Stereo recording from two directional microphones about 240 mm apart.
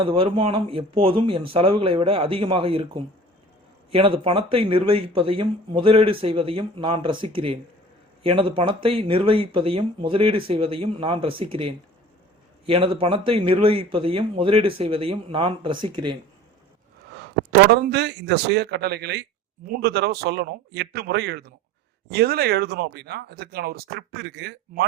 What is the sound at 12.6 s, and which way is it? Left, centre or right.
Speech, right.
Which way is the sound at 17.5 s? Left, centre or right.
Right.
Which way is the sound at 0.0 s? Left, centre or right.
Right.